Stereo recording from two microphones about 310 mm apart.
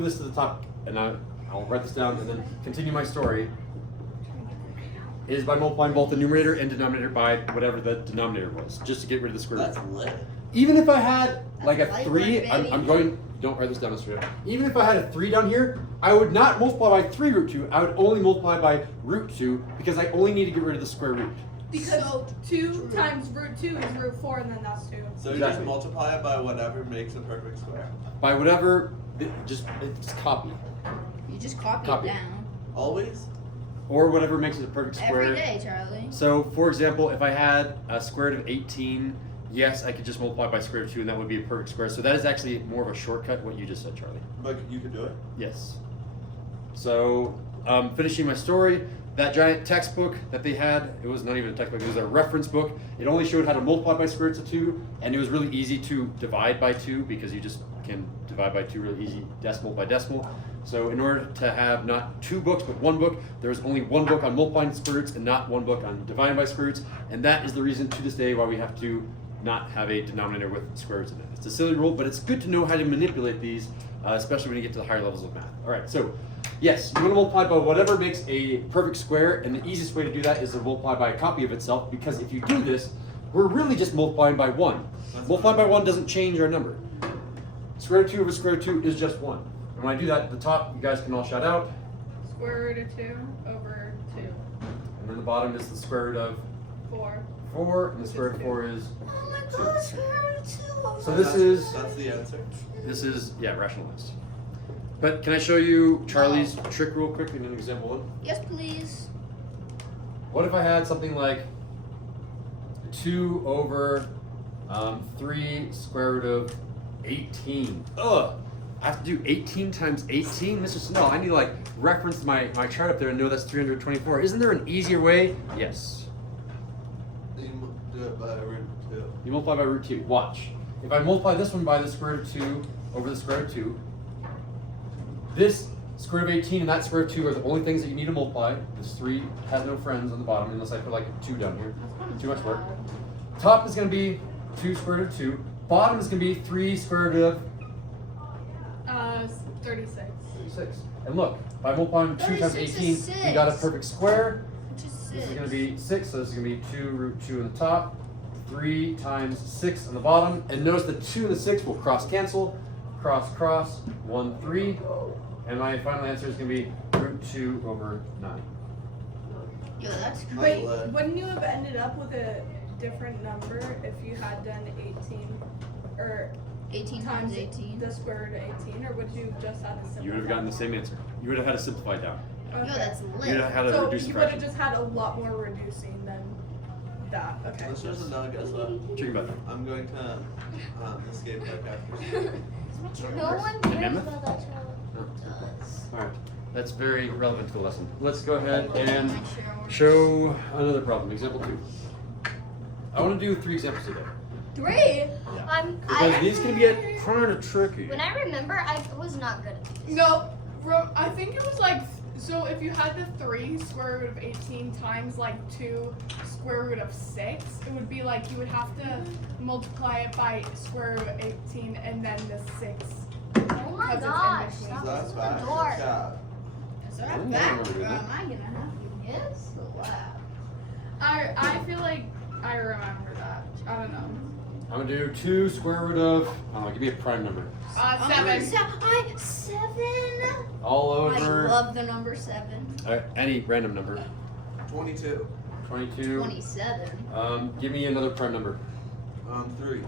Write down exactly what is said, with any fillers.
this to the top, and I, I'll write this down and then continue my story, is by multiplying both the numerator and denominator by whatever the denominator was, just to get rid of the square root. That's lit. Even if I had like a three, I'm, I'm going, don't write this down straight. Even if I had a three down here, I would not multiply by three root two, I would only multiply by root two because I only need to get rid of the square root. Because so, two true. times root two is root four, and then that's two. So you exactly. just multiply it by whatever makes a perfect square. By whatever, just it's copy. You just copy, copy it down. Always? Or whatever makes it a perfect square. Every day, Charlie. So, for example, if I had a square root of eighteen, yes, I could just multiply by square root of two, and that would be a perfect square. So that is actually more of a shortcut, what you just said, Charlie. But you could do it? Yes. So, um, finishing my story, that giant textbook that they had, it was not even a textbook, it was a reference book. It only showed how to multiply by square roots of two, and it was really easy to divide by two because you just can divide by two really easy, decimal by decimal. So in order to have not two books, but one book, there was only one book on multiplying square roots and not one book on dividing by square roots. And that is the reason to this day why we have to not have a denominator with square roots in it. It's a silly rule, but it's good to know how to manipulate these, uh, especially when you get to the higher levels of math. All right, so yes, you want to multiply by whatever makes a perfect square, and the easiest way to do that is to multiply by a copy of itself, because if you do this, we're really just multiplying by one. Multiplying by one doesn't change our number. Square root of two over square root of two is just one. And when I do that at the top, you guys can all shout out. Square root of two over two. And then the bottom is the square root of four. Four, and the square root of four is oh my two. God, square root of two. So this that's, is that's the answer. This is yeah, rationalized. But can I show you Charlie's oh. trick real quick in an example one? Yes, please. What if I had something like two over um, three square root of eighteen? Ugh. I have to do eighteen times eighteen? Mister Snell, I need to like reference my, my chart up there and know that's three hundred twenty-four. Isn't there an easier way? Yes. You do it by root two. You multiply by root two. Watch. If I multiply this one by the square root of two over the square root of two, this square root of eighteen and that square root of two are the only things that you need to multiply. This three has no friends on the bottom unless I put like a two down here. Too much work. Top is going to be two square root of two. Bottom is going to be three square root of Uh, thirty-six. thirty-six. And look, by multiplying two times eighteen, you got a perfect square. This is going to be six, so this is going to be two root two on the top, three times six on the bottom. And notice the two and the six will cross cancel, cross, cross, one, three. And my final answer is going to be root two over nine. Yo, that's great. Wait, wouldn't you have ended up with a different number if you had done eighteen? Or eighteen times eighteen? The square root of eighteen, or would you have just had a simplified? You would have gotten the same answer. You would have had to simplify down. Okay. Yo, that's lit. You would have had a so reduced you would have just had a lot more reducing than that. Okay. Let's just another guess. Think about that. I'm going to um, escape like after. No one cares about that child. All right. That's very relevant to the lesson. Let's go ahead and show another problem. Example two. I want to do three examples today. Three? Yeah. Um, because I, these can get kind of tricky. When I remember, I was not good at these. No, I think it was like, so if you had the three square root of eighteen times like two square root of six, it would be like you would have to multiply it by square root of eighteen and then the six. Oh my gosh, that was the door. Is that back? Or am I gonna have to guess? Wow. I, I feel like I remember that. I don't know. I'm gonna do two square root of, I don't know, give me a prime number. Uh, seven. I, seven? All over. I love the number seven. Uh, any random number. twenty-two. twenty-two. twenty-seven. Um, give me another prime number. Um, three.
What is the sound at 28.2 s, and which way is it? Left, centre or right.
Speech, left.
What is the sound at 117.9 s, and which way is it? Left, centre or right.
Speech, centre.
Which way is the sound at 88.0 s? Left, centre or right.
Centre.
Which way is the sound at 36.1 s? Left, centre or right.
Left.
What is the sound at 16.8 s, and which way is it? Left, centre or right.
Speech, centre.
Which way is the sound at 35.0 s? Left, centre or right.
Right.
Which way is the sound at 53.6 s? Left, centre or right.
Left.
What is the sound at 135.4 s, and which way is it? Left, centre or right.
Speech, centre.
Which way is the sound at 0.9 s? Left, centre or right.
Left.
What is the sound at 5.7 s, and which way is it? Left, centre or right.
Speech, centre.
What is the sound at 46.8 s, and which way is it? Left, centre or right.
Speech, left.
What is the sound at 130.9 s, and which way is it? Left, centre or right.
Speech, centre.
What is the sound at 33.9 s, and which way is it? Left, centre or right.
Speech, left.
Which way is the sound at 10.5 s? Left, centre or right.
Left.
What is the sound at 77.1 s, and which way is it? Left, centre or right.
A man's voice, centre.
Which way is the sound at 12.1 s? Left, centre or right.
Left.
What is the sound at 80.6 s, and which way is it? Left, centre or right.
A man's voice, centre.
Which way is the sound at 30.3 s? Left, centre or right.
Centre.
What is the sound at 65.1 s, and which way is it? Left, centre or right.
Speech, left.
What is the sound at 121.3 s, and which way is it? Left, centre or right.
Speech, left.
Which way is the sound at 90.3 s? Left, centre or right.
Centre.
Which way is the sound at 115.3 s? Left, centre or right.
Centre.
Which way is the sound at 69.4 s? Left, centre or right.
Left.